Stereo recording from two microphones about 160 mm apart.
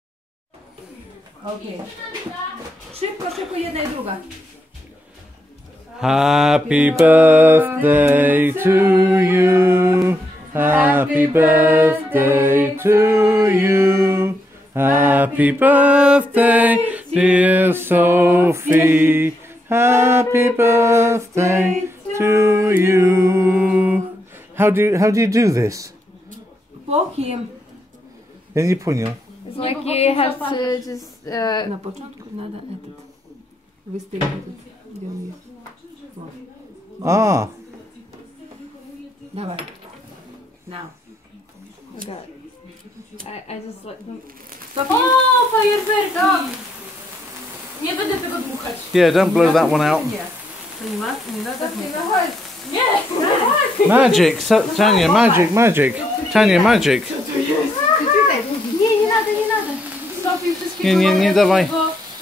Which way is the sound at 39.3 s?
40° right (ahead or behind).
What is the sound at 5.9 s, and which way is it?
Mantra, 5° right (ahead or behind).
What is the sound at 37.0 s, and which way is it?
Speech, 20° right (ahead or behind).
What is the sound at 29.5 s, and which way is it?
A woman's voice, 35° left (ahead or behind).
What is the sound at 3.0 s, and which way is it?
Speech, 40° right (ahead or behind).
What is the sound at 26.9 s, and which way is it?
Speech, 40° right (ahead or behind).